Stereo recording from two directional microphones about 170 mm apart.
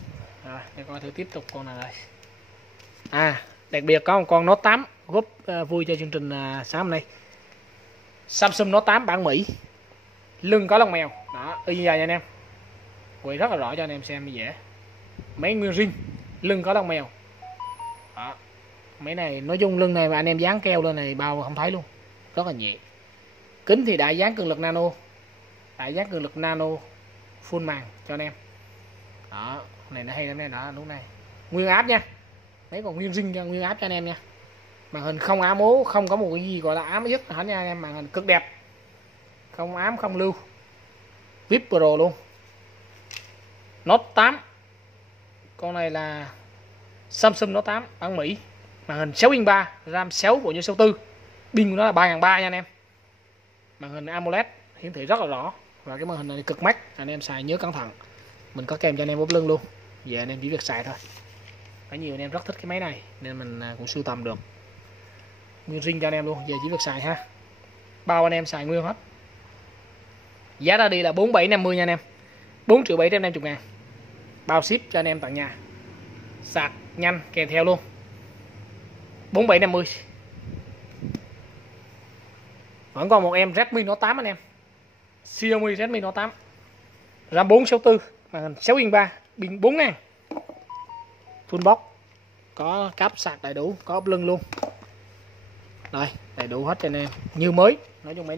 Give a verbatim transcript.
Rồi, để coi thử tiếp tục con nào đây. À, đặc biệt có một con Note tám góp uh, vui cho chương trình uh, sáng hôm nay. Samsung Note tám bản Mỹ, lưng có lông mèo, đó, y như vậy nha anh em. Quay rất là rõ cho anh em xem dễ. Máy nguyên zin, lưng có lông mèo. Đó. Máy này nói chung lưng này mà anh em dán keo lên này bao không thấy luôn, rất là nhẹ. Kính thì đại dán cường lực nano, đại dán cường lực nano full màn cho anh em. Đó, này nó hay lắm này, đó đúng này. Nguyên áp nha. Đấy còn nguyên zin cho nguyên áp cho anh em nha. Màn hình không ám ố, không có một cái gì gọi là ám dứt hết nha anh em, màn hình cực đẹp. Không ám không lưu. vê i pê Pro luôn. Note tám. Con này là Samsung Note tám bản Mỹ, màn hình sáu inch ba, RAM sáu, bộ nhớ sáu tư. Pin của nó là ba nghìn ba trăm nha anh em. Màn hình AMOLED hiển thị rất là rõ và cái màn hình này cực mát, anh em xài nhớ cẩn thận. Mình có kèm cho anh em bóp lưng luôn. Về anh em chỉ việc xài thôi. Có nhiều anh em rất thích cái máy này nên mình cũng sưu tầm được. Nguyên zin cho anh em luôn, về chỉ việc xài ha. Bao anh em xài nguyên hết. Giá ra đi là bốn bảy năm mươi nha anh em. bốn triệu bảy trăm năm mươi ngàn. Bao ship cho anh em tận nhà. Sạc nhanh kèm theo luôn. bốn bảy năm mươi. Vẫn còn một em Redmi Note tám anh em. Xiaomi Redmi Note tám. RAM bốn sáu tư, màn hình sáu inch ba, pin bốn nghìn. Full box. Có cáp sạc đầy đủ, có ốp lưng luôn. Đây, đầy đủ hết cho anh em, như mới. Nói chung mấy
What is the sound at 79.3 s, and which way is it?
A man's voice, centre (ahead or behind).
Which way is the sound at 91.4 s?
15° right (ahead or behind).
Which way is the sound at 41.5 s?
20° right (ahead or behind).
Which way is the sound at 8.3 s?
5° left (ahead or behind).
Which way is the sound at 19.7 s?
20° right (ahead or behind).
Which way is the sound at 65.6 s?
15° right (ahead or behind).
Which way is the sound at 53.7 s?
Centre (ahead or behind).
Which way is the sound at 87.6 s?
10° right (ahead or behind).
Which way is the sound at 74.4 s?
15° right (ahead or behind).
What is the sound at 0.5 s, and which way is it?
Speech, 15° right (ahead or behind).